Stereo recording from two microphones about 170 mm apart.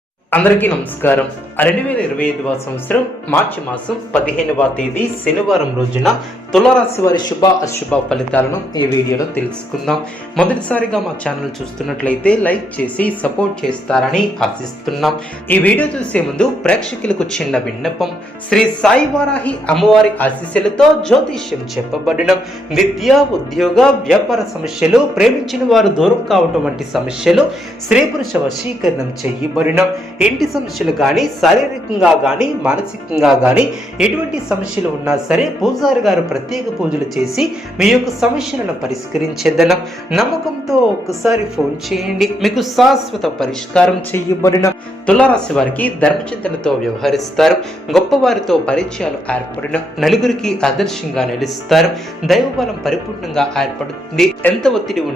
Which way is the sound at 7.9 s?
5° left (ahead or behind).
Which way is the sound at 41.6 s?
5° right (ahead or behind).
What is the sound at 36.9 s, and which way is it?
Speech, 5° right (ahead or behind).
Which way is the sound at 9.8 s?
Centre (ahead or behind).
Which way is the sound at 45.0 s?
5° left (ahead or behind).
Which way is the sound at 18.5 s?
5° left (ahead or behind).